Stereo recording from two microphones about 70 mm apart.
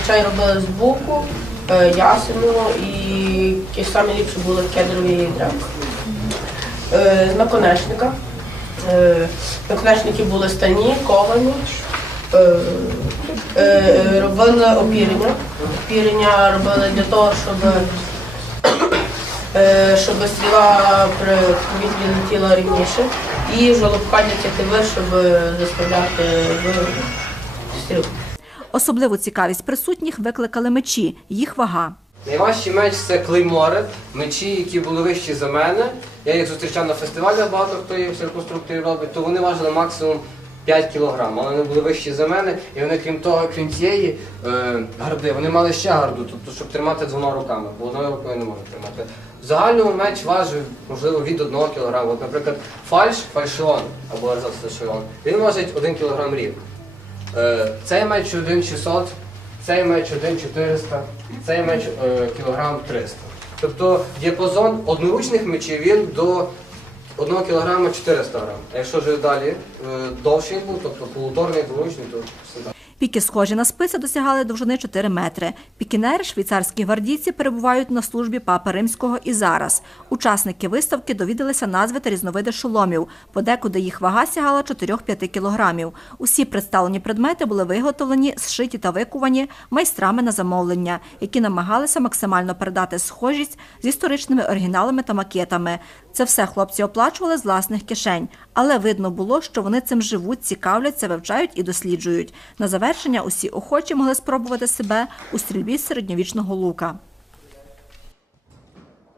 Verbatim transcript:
Чай робили з буку, ясену і ті самі ліпші були кедрові дерева. З наконечника. Наконечники були стані, ковані. Робили опірення. Опірення робили для того, щоб, щоб стріла при повітрі летіла рівніше. І жолобка для тятиви, щоб заставляти стрілку. Особливу цікавість присутніх викликали мечі, їх вага. Найважчий меч – це клеймори, мечі, які були вищі за мене. Я їх зустрічав на фестивалях, багато хто їх в реконструкторі робить, то вони важили максимум п'ять кілограм, але вони були вищі за мене. І вони, крім того, крім цієї е, гарди, вони мали ще гарду, тобто, щоб тримати двома руками, бо одною рукою не можна тримати. В загальному меч важив, можливо, від одного кілограма. От, наприклад, фальш, фальшион, або ерзац-фальшион, він важить один кілограм рівно. Е, цей меч один шістсот, цей меч один чотириста, цей меч е, кілограм триста. Тобто діапазон одноручних мечів він до одного кілограма чотириста грам. А якщо вже далі е, довший був, тобто полуторний, дворучний, то все так. Піки, схожі на списи, досягали довжини чотири метри. Пікінери, швейцарські гвардійці, перебувають на службі Папи Римського і зараз. Учасники виставки довідалися назви та різновиди шоломів. Подекуди їх вага сягала чотири-п'ять кілограмів. Усі представлені предмети були виготовлені, зшиті та викувані майстрами на замовлення, які намагалися максимально передати схожість з історичними оригіналами та макетами. Це все хлопці оплачували з власних кишень. Але видно було, що вони цим живуть, цікавляться, вивчають і досліджують. На завершення усі охочі могли спробувати себе у стрільбі з середньовічного лука.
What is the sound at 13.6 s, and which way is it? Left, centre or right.
A man's voice, centre.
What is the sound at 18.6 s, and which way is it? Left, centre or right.
Cough, centre.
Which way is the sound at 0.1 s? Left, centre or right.
Centre.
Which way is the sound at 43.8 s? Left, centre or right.
Centre.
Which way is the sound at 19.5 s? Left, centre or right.
Centre.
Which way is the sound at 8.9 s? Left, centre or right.
Centre.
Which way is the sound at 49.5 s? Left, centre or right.
Centre.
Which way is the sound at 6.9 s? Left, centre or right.
Centre.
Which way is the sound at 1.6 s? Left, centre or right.
Centre.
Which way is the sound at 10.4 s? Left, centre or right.
Centre.